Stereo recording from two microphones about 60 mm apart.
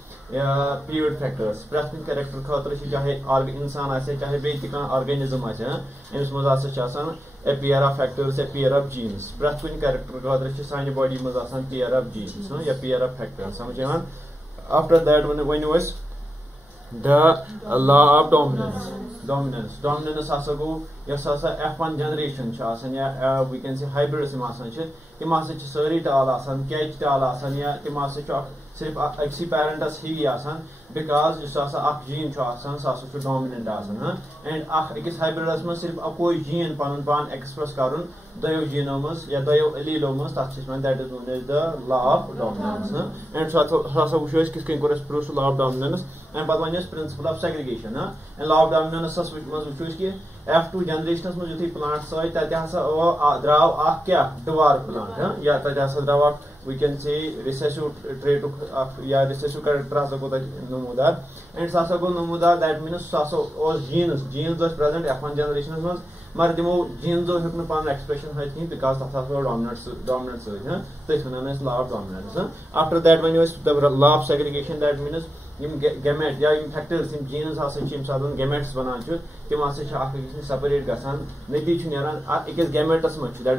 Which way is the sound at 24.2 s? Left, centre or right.
Right.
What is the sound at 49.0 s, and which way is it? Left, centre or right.
A man's voice, right.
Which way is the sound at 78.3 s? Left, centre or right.
Right.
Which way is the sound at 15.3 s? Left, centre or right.
Right.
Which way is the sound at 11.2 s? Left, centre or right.
Right.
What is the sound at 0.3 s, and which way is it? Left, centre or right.
Speech, right.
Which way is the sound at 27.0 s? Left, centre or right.
Right.